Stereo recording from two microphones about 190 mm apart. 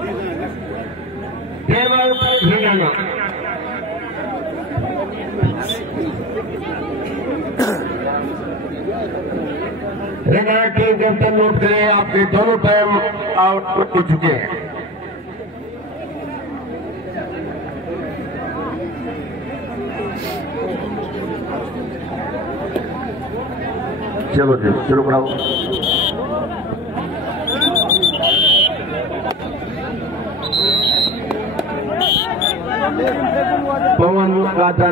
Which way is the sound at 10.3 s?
45° right (ahead or behind).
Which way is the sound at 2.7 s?
35° right (ahead or behind).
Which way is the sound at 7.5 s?
15° left (ahead or behind).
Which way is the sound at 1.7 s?
35° right (ahead or behind).